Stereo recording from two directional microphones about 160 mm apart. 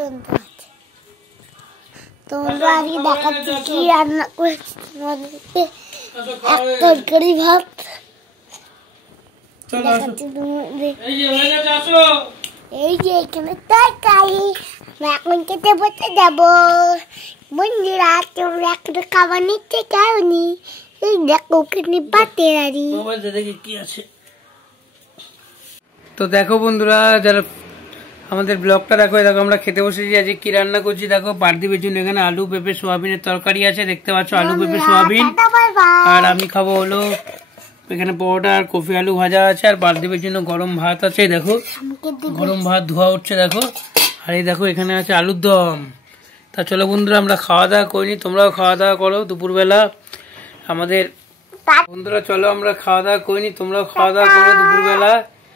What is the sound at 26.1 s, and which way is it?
Speech, 10° left (ahead or behind).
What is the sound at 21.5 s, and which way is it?
A child's voice, centre (ahead or behind).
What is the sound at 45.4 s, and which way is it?
Speech, 15° left (ahead or behind).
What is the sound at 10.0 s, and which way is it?
Speech, 45° right (ahead or behind).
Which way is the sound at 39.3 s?
15° right (ahead or behind).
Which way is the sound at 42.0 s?
25° left (ahead or behind).